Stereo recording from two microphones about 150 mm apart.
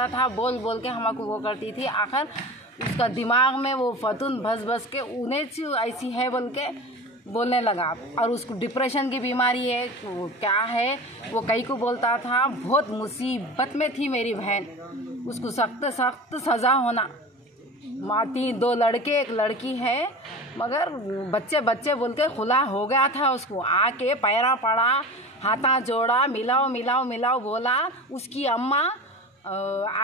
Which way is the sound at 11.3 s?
15° left (ahead or behind).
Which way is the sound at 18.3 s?
45° left (ahead or behind).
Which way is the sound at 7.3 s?
45° left (ahead or behind).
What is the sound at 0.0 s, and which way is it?
A man's voice, 35° left (ahead or behind).